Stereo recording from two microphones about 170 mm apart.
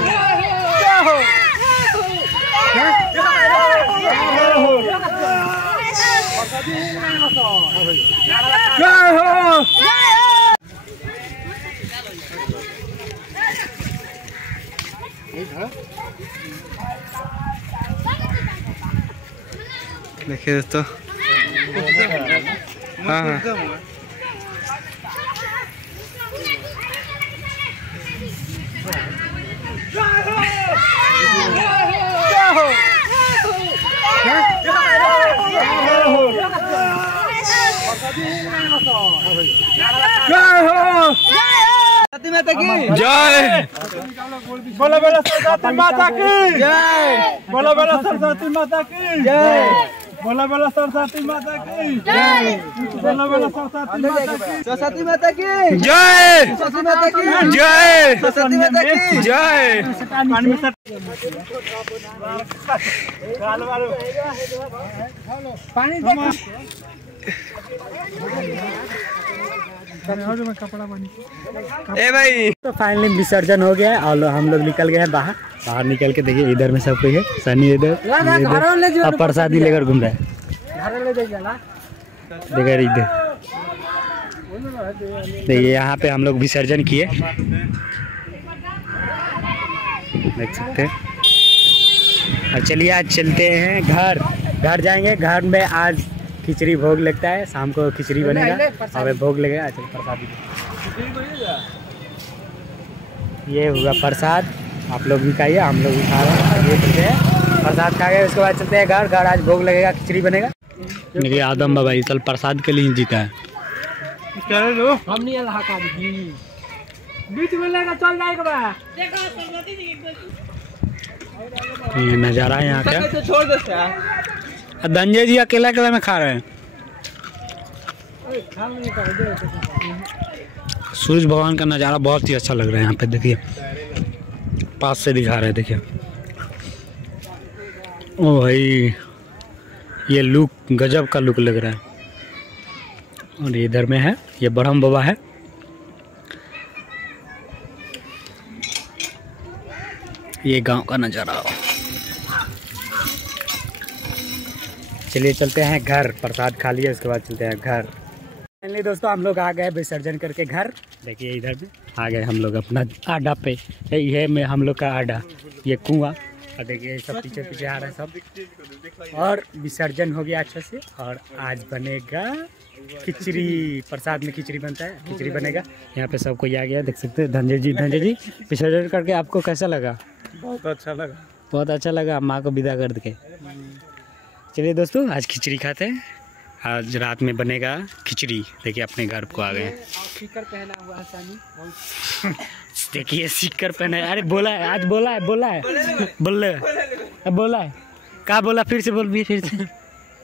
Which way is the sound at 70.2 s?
25° left (ahead or behind).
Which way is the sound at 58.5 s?
40° right (ahead or behind).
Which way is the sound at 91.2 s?
40° left (ahead or behind).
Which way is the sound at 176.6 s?
25° right (ahead or behind).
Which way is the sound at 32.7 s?
75° right (ahead or behind).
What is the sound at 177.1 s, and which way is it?
Speech, 5° right (ahead or behind).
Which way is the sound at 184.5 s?
20° left (ahead or behind).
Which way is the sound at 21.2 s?
75° right (ahead or behind).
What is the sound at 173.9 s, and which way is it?
Speech, centre (ahead or behind).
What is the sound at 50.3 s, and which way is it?
Speech, 40° right (ahead or behind).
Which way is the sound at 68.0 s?
40° left (ahead or behind).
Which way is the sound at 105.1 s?
20° right (ahead or behind).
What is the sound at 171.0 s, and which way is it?
Speech, 15° right (ahead or behind).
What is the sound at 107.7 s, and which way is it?
Speech, centre (ahead or behind).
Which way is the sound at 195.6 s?
45° left (ahead or behind).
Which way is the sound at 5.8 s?
5° right (ahead or behind).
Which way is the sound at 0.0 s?
45° right (ahead or behind).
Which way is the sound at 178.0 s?
Centre (ahead or behind).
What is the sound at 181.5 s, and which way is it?
Speech, 20° left (ahead or behind).